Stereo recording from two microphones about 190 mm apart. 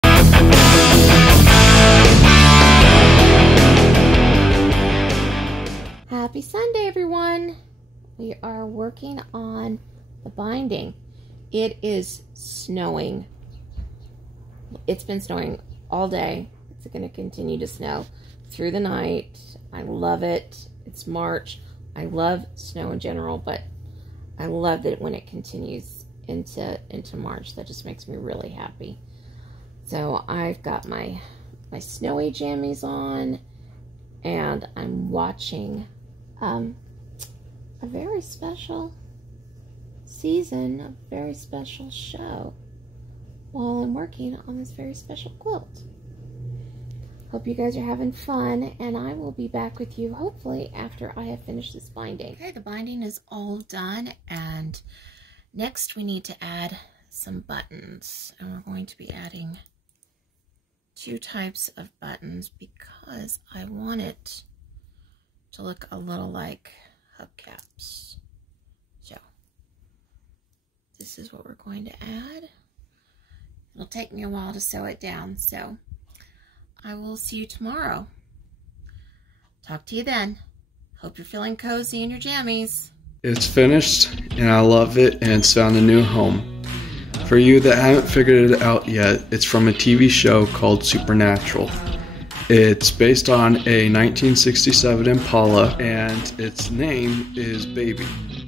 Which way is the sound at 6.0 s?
30° right (ahead or behind).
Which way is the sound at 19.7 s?
30° right (ahead or behind).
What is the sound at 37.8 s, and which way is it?
Speech, 40° right (ahead or behind).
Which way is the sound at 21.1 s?
30° right (ahead or behind).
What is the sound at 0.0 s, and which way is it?
Music, centre (ahead or behind).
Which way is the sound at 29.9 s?
30° right (ahead or behind).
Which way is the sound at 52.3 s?
60° right (ahead or behind).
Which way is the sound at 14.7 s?
30° right (ahead or behind).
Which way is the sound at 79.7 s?
60° right (ahead or behind).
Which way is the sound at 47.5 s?
30° right (ahead or behind).